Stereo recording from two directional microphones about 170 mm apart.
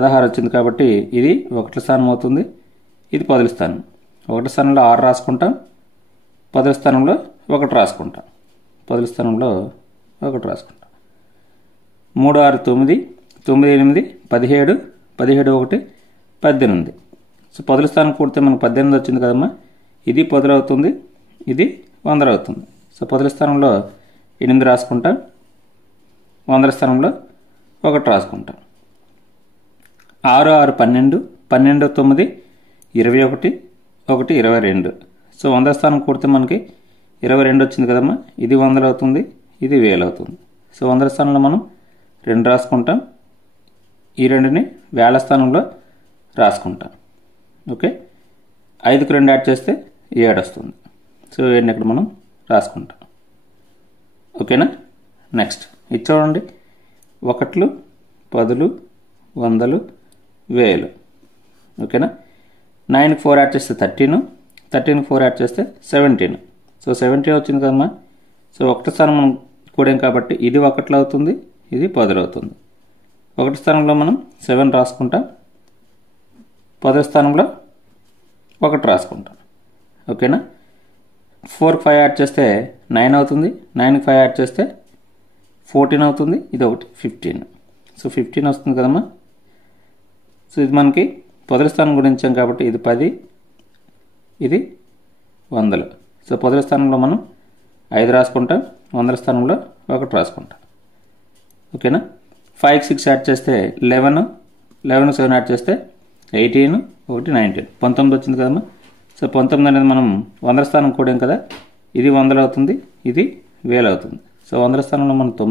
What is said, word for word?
పదహారు వచ్చింది కాబట్టి ఇది ఒకటి స్థానం అవుతుంది, ఇది పదుల స్థానం. ఒకటి స్థానంలో ఆరు రాసుకుంటాం, పదుల స్థానంలో ఒకటి రాసుకుంటాం, పదుల స్థానంలో ఒకటి రాసుకుంటాం. మూడు ఆరు తొమ్మిది, తొమ్మిది ఎనిమిది పదిహేడు, పదిహేడు ఒకటి పద్దెనిమిది. సో పదుల స్థానం కూడితే మనకు పద్దెనిమిది వచ్చింది కదమ్మా, ఇది పదులు అవుతుంది, ఇది వందలు అవుతుంది. సో పదుల స్థానంలో ఎనిమిది రాసుకుంటాం, వందల స్థానంలో ఒకటి రాసుకుంటాం. ఆరు ఆరు పన్నెండు, పన్నెండు తొమ్మిది ఇరవై ఒకటి, ఒకటి ఇరవై రెండు. సో వందల స్థానం కూడితే మనకి ఇరవై రెండు వచ్చింది కదమ్మా, ఇది వందలు అవుతుంది, ఇది వేలు అవుతుంది. సో వందల స్థానంలో మనం రెండు రాసుకుంటాం, ఈ రెండుని వేల స్థానంలో రాసుకుంటాం. ఓకే, ఐదుకు రెండు యాడ్ చేస్తే ఏడు వస్తుంది. సో ఏడుని ఇక్కడ మనం రాసుకుంటాం. ఓకేనా. నెక్స్ట్ ఇది చూడండి, ఒకట్లు, పదులు, వందలు, వేలు. ఓకేనా. నైన్కి ఫోర్ యాడ్ చేస్తే థర్టీను, థర్టీన్కి ఫోర్ యాడ్ చేస్తే సెవెంటీన్. సో సెవెంటీన్ వచ్చింది కదమ్మా. సో ఒకటి స్థానం మనం కూడాం కాబట్టి ఇది ఒకట్లు అవుతుంది, ఇది పదులు అవుతుంది. ఒకటి స్థానంలో మనం సెవెన్ రాసుకుంటాం, పదుల స్థానంలో ఒకటి రాసుకుంటాం. ఓకేనా. ఫోర్కి ఫైవ్ యాడ్ చేస్తే నైన్ అవుతుంది, నైన్కి ఫైవ్ యాడ్ చేస్తే ఫోర్టీన్ అవుతుంది, ఇది ఒకటి ఫిఫ్టీన్. సో ఫిఫ్టీన్ వస్తుంది కదమ్మా. సో ఇది మనకి పదుల స్థానం గురించాం కాబట్టి ఇది పది, ఇది వందలు. సో పదుల స్థానంలో మనం ఐదు రాసుకుంటాం, వందల స్థానంలో ఒకటి రాసుకుంటాం. ఓకేనా. ఫైవ్కి సిక్స్ యాడ్ చేస్తే లెవెన్, లెవెన్ సెవెన్ యాడ్ చేస్తే ఎయిటీన్, ఒకటి నైన్టీన్, పంతొమ్మిది వచ్చింది కదమ్మా. సో పంతొమ్మిది అనేది మనం వందల స్థానం కూడాం కదా, ఇది వందలు అవుతుంది, ఇది వేలు అవుతుంది. సో వందల స్థానంలో మనం తొమ్మిది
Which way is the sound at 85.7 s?
25° left (ahead or behind).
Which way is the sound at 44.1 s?
30° left (ahead or behind).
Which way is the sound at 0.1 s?
30° left (ahead or behind).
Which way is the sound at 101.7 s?
35° left (ahead or behind).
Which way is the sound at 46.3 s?
35° left (ahead or behind).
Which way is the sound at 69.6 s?
30° left (ahead or behind).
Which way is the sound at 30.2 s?
30° left (ahead or behind).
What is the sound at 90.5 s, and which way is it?
Speech, 30° left (ahead or behind).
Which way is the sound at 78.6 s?
25° left (ahead or behind).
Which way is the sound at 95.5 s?
30° left (ahead or behind).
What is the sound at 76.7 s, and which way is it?
Speech, 20° left (ahead or behind).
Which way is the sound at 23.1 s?
30° left (ahead or behind).